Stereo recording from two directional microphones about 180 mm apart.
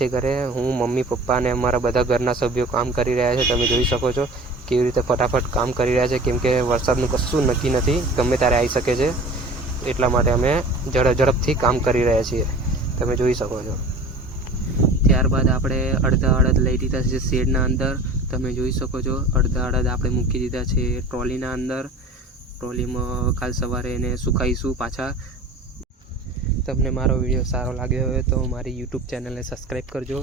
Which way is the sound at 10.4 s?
5° left (ahead or behind).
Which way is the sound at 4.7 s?
5° left (ahead or behind).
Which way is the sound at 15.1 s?
Centre (ahead or behind).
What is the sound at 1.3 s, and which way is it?
Speech, 45° right (ahead or behind).